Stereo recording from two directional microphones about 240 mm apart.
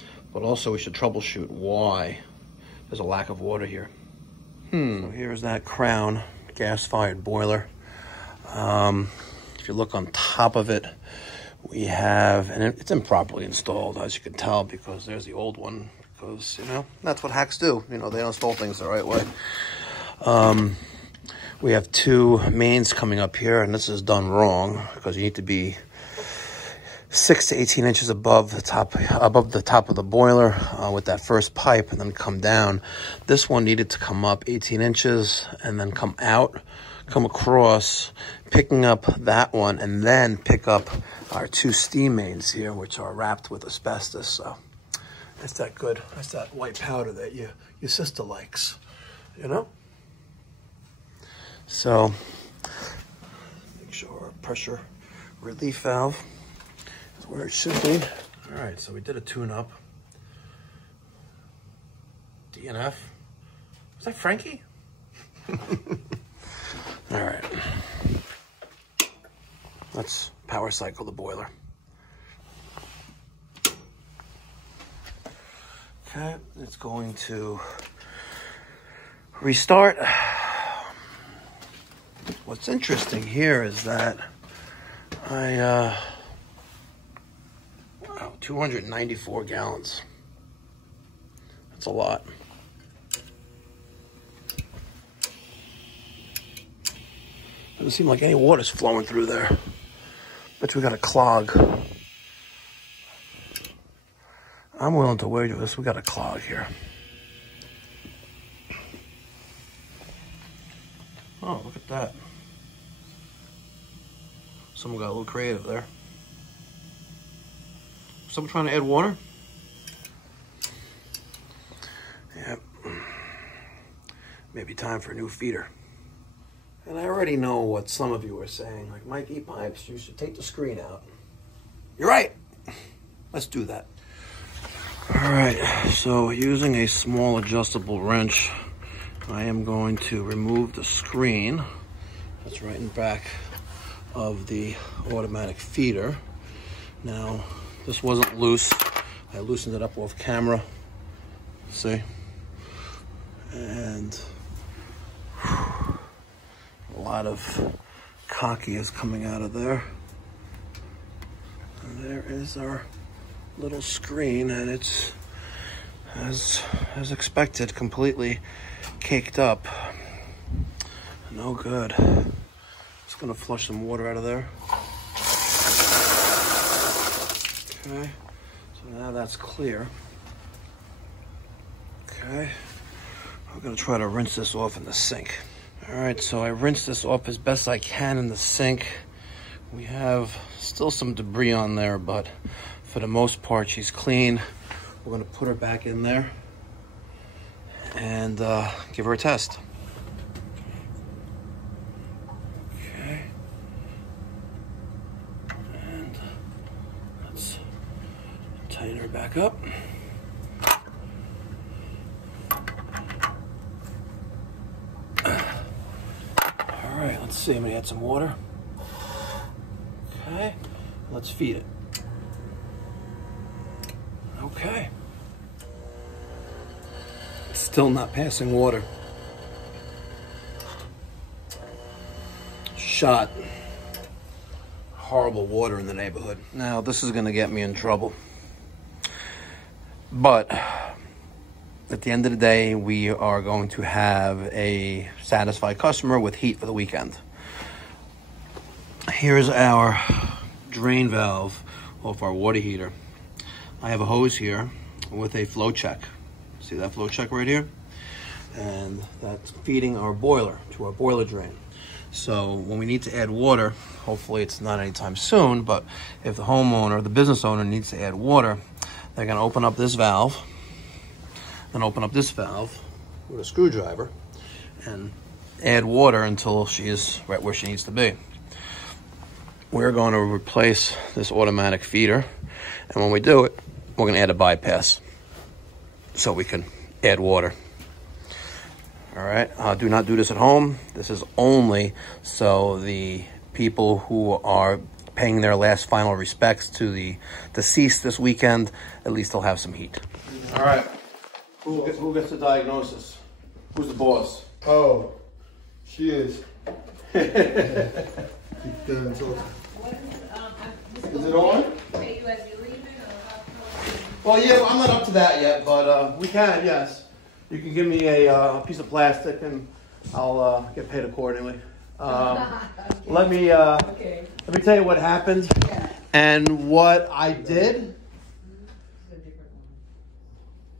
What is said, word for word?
But also we should troubleshoot why there's a lack of water here. Hmm, so here's that Crown gas-fired boiler. Um, if you look on top of it, we have, and it's improperly installed, as you can tell, because there's the old one, because, you know, that's what hacks do. You know, they install things the right way. Um, we have two mains coming up here, and this is done wrong, because you need to be six to eighteen inches above the top, above the top of the boiler uh, with that first pipe, and then come down. This one needed to come up eighteen inches and then come out, come across, picking up that one, and then pick up our two steam mains here, which are wrapped with asbestos. So that's that good. That's that white powder that you, your sister likes, you know? So make sure our pressure relief valve is where it should be. All right, so we did a tune-up. D N F. Was that Frankie? All right. Let's power cycle the boiler. Okay, it's going to restart. What's interesting here is that I, uh, wow, two hundred ninety-four gallons. That's a lot. Doesn't seem like any water's flowing through there. Bet we got a clog. I'm willing to wager this. We got a clog here. Oh, look at that. Someone got a little creative there. Someone trying to add water? Yep. Maybe time for a new feeder. And I already know what some of you are saying. Like, Mike E-Pipes, you should take the screen out. You're right. Let's do that. All right, so using a small adjustable wrench, I am going to remove the screen that's right in back of the automatic feeder. Now, this wasn't loose. I loosened it up off camera. See? And whew, a lot of cocky is coming out of there. And there is our little screen, and it's as as expected, completely caked up. No good. Just gonna flush some water out of there. Okay, so now that's clear. Okay, I'm gonna try to rinse this off in the sink. All right, so I rinsed this off as best I can in the sink. We have still some debris on there, but for the most part, she's clean. We're gonna put her back in there and uh, give her a test. Okay. And let's tighten her back up. All right, let's see. I'm gonna add some water. Okay, let's feed it. Okay. Still not passing water. Shot horrible water in the neighborhood. Now, this is gonna get me in trouble. But at the end of the day, we are going to have a satisfied customer with heat for the weekend. Here's our drain valve off our water heater. I have a hose here with a flow check. See that flow check right here? And that's feeding our boiler to our boiler drain. So when we need to add water, hopefully it's not anytime soon, but if the homeowner, the business owner needs to add water, they're gonna open up this valve, then open up this valve with a screwdriver and add water until she is right where she needs to be. We're going to replace this automatic feeder, and when we do it, we're going to add a bypass so we can add water. All right, uh, do not do this at home. This is only so the people who are paying their last final respects to the deceased this weekend, at least they'll have some heat. All right, who gets, who gets the diagnosis? Who's the boss? Oh, she is. Is it on? Well, yeah, I'm not up to that yet, but uh, we can, yes. You can give me a uh, piece of plastic and I'll uh, get paid accordingly. Um, okay. Let me uh, okay. let me tell you what happened yeah. and what I did.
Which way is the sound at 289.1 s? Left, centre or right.
Centre.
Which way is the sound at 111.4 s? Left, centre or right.
Centre.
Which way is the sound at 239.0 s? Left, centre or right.
Centre.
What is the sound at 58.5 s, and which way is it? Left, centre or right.
Speech, centre.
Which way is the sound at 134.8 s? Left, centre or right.
Centre.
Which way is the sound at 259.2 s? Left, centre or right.
Centre.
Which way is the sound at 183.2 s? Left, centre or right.
Centre.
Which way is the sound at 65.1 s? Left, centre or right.
Centre.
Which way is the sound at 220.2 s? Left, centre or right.
Right.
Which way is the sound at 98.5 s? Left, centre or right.
Centre.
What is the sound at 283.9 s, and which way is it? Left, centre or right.
Speech, centre.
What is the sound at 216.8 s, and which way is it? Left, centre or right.
Speech, right.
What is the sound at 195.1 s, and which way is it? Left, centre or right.
A man's voice, right.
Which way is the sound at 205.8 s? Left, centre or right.
Right.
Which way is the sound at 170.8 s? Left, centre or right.
Centre.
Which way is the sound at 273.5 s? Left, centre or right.
Centre.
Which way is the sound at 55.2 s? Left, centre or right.
Centre.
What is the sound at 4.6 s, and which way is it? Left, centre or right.
Speech, centre.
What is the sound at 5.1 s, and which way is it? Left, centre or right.
Speech, centre.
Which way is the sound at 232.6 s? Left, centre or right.
Centre.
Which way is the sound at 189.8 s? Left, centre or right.
Centre.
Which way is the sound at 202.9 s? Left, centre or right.
Right.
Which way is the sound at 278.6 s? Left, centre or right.
Centre.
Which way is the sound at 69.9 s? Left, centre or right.
Centre.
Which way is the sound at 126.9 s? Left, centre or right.
Centre.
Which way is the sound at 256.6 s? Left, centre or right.
Centre.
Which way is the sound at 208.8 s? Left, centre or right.
Right.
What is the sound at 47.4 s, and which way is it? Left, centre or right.
Speech, centre.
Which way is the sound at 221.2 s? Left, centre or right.
Right.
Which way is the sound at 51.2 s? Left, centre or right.
Centre.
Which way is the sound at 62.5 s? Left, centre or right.
Centre.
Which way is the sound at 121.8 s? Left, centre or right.
Centre.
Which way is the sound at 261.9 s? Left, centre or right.
Centre.